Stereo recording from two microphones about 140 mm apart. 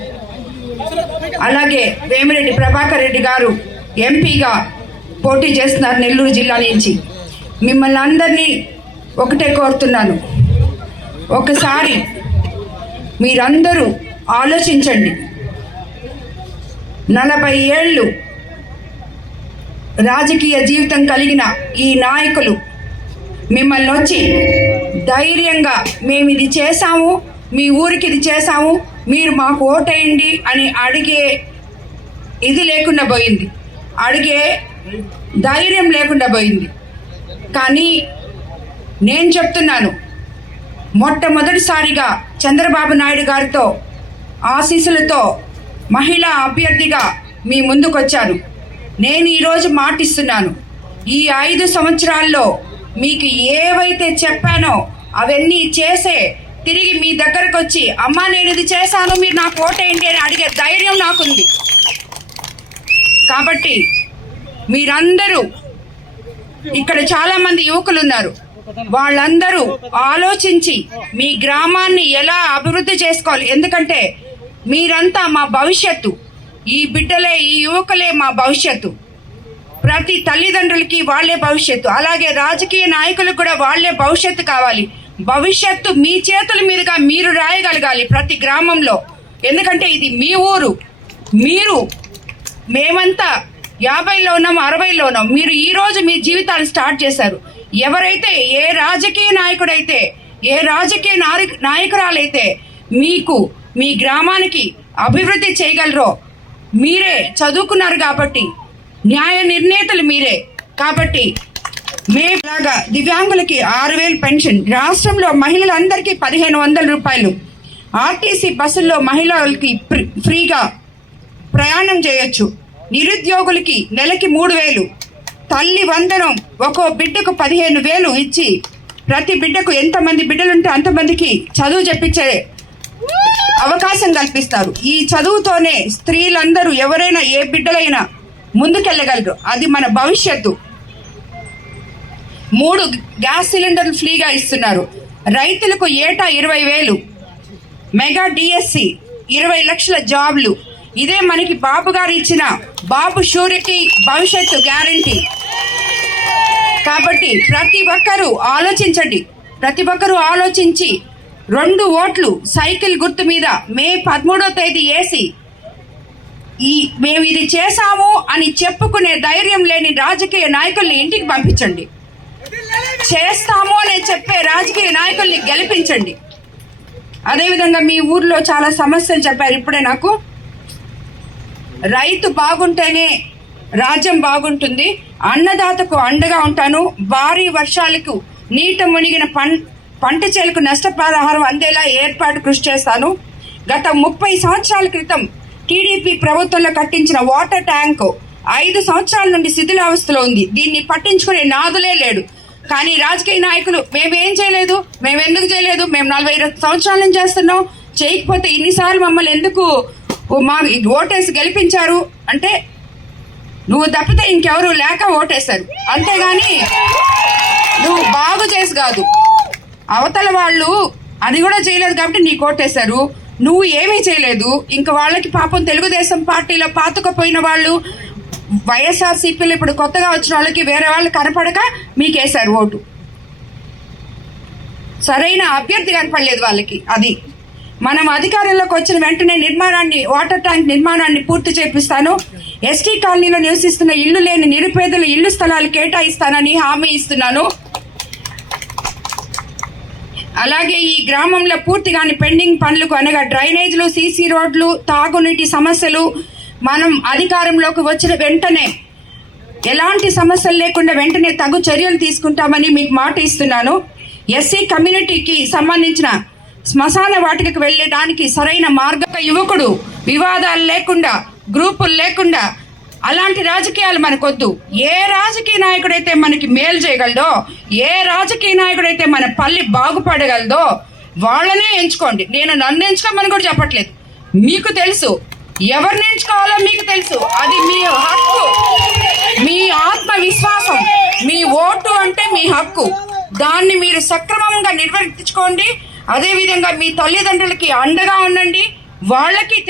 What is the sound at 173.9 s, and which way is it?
A woman's voice, 10° right (ahead or behind).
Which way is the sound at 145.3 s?
10° left (ahead or behind).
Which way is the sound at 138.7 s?
10° left (ahead or behind).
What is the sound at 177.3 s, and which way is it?
A woman's voice, 10° right (ahead or behind).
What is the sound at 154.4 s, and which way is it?
A woman's voice, 10° right (ahead or behind).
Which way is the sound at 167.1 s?
15° right (ahead or behind).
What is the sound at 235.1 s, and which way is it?
Speech, 5° right (ahead or behind).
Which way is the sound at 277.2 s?
10° left (ahead or behind).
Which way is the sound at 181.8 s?
5° right (ahead or behind).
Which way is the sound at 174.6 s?
10° left (ahead or behind).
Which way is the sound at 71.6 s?
Centre (ahead or behind).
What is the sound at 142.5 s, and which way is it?
A woman's voice, 10° right (ahead or behind).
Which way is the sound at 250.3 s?
5° right (ahead or behind).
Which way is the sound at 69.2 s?
Centre (ahead or behind).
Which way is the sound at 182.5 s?
15° left (ahead or behind).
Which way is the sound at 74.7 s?
5° left (ahead or behind).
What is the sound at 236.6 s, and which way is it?
A woman's voice, 10° right (ahead or behind).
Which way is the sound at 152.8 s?
10° left (ahead or behind).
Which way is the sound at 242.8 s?
10° right (ahead or behind).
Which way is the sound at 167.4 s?
10° left (ahead or behind).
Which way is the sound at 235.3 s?
5° left (ahead or behind).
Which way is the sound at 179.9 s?
10° right (ahead or behind).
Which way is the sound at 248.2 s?
35° left (ahead or behind).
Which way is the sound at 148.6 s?
10° right (ahead or behind).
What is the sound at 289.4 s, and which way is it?
Speech, centre (ahead or behind).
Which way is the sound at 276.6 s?
5° right (ahead or behind).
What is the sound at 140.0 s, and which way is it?
A woman's voice, 10° right (ahead or behind).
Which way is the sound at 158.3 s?
5° left (ahead or behind).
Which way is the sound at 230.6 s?
10° right (ahead or behind).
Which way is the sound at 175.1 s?
15° right (ahead or behind).